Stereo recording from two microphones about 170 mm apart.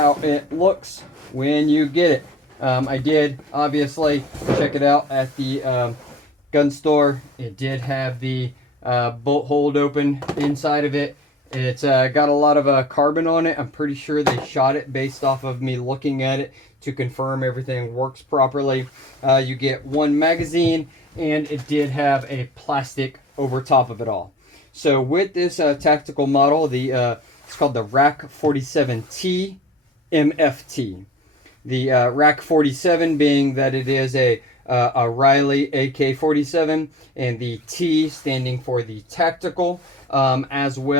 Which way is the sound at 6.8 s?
40° left (ahead or behind).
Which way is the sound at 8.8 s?
35° left (ahead or behind).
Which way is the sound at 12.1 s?
45° left (ahead or behind).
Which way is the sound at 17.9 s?
40° left (ahead or behind).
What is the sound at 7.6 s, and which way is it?
Speech, 20° left (ahead or behind).